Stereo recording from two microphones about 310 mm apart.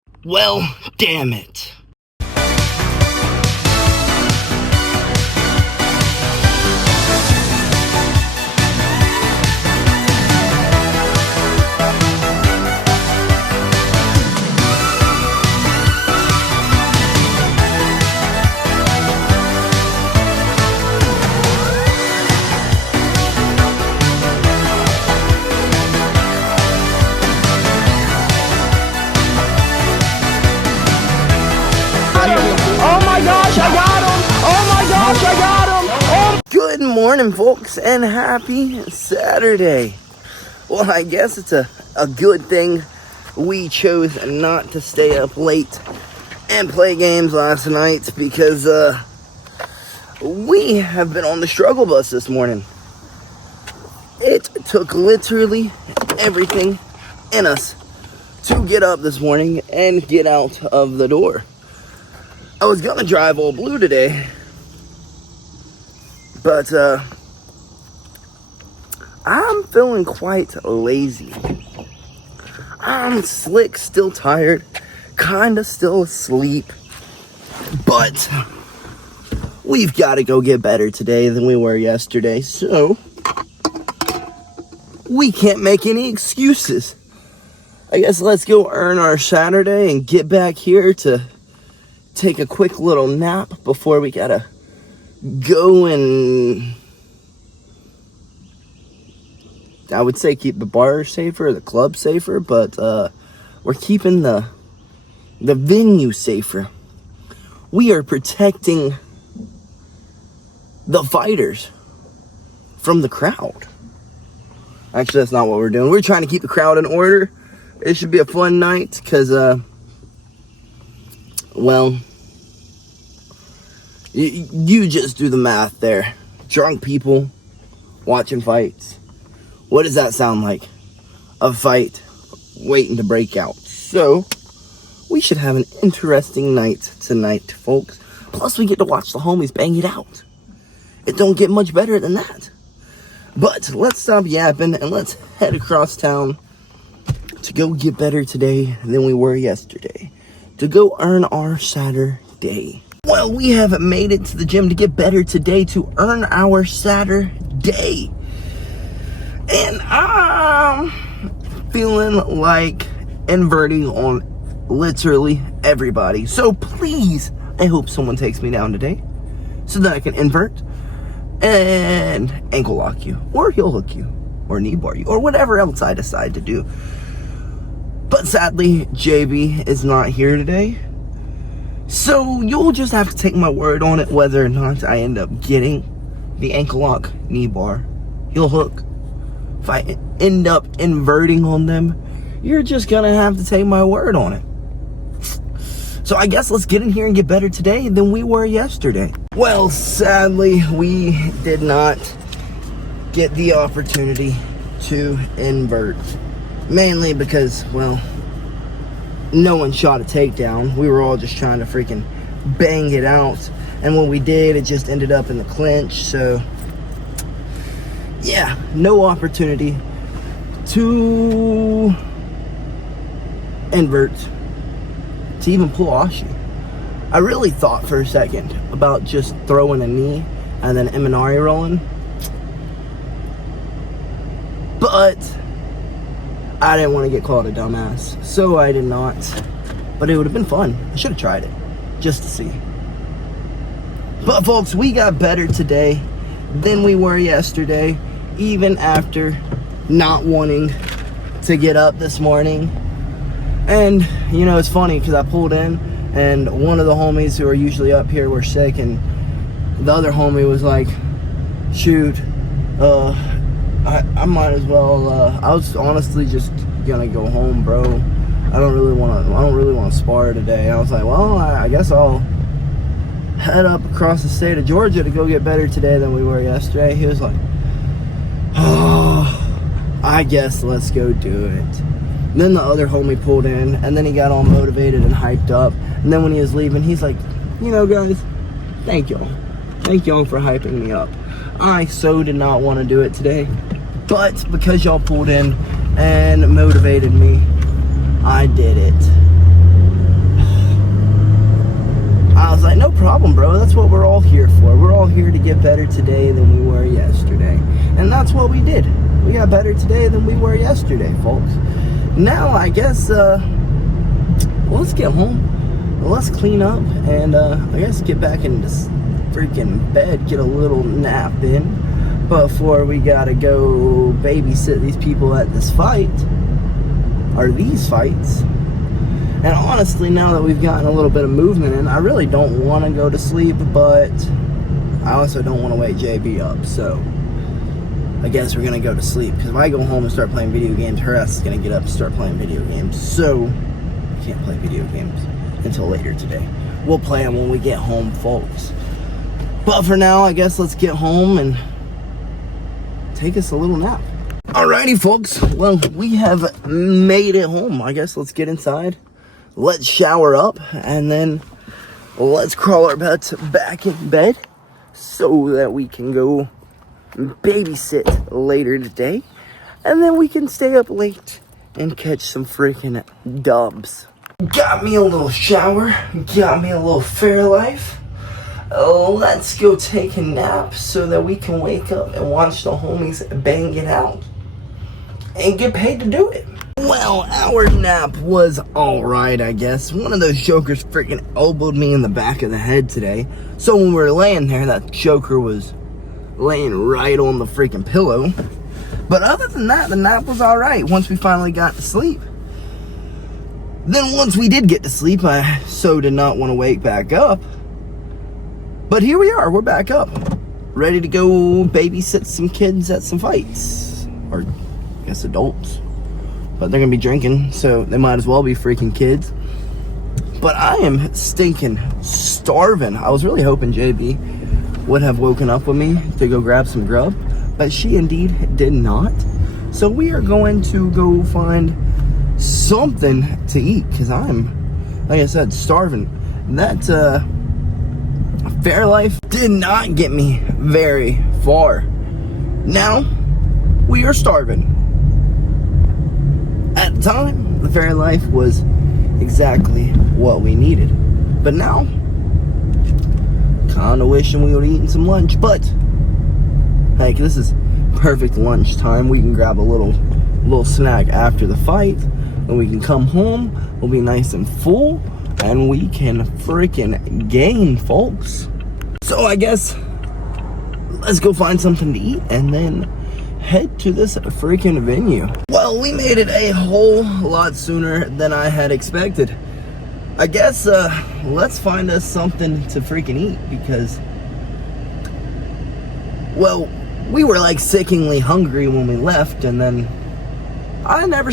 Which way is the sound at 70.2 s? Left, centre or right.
Centre.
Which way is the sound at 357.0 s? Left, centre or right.
Centre.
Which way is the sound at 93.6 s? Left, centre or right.
Centre.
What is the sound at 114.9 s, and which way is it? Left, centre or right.
Speech, centre.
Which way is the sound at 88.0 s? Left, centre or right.
Centre.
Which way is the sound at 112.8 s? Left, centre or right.
Centre.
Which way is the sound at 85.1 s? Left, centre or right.
Centre.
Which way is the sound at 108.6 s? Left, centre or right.
Centre.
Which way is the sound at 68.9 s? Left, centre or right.
Centre.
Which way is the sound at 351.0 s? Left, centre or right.
Centre.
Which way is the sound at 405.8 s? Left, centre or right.
Centre.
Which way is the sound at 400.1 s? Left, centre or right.
Centre.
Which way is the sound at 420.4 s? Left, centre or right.
Centre.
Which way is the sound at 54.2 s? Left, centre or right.
Centre.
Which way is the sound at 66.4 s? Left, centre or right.
Centre.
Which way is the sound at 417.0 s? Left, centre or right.
Centre.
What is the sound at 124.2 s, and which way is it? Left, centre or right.
Speech, centre.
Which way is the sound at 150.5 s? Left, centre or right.
Centre.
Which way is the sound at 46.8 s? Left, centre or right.
Centre.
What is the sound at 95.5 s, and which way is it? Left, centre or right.
Speech, centre.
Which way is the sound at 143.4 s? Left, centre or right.
Centre.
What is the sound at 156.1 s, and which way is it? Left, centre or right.
Speech, centre.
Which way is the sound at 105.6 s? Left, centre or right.
Centre.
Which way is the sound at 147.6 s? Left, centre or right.
Centre.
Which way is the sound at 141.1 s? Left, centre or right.
Centre.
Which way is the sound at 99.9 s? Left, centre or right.
Centre.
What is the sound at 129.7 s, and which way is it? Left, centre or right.
Speech, centre.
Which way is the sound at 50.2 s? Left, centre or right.
Centre.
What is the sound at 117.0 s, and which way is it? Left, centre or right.
Speech, centre.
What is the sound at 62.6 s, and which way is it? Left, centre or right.
Speech, centre.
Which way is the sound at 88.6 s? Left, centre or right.
Centre.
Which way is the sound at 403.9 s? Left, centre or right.
Centre.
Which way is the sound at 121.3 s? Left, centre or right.
Centre.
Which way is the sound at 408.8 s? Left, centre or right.
Centre.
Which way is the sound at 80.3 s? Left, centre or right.
Centre.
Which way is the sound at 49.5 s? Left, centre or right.
Centre.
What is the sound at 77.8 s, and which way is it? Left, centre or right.
Speech, centre.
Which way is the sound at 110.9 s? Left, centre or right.
Centre.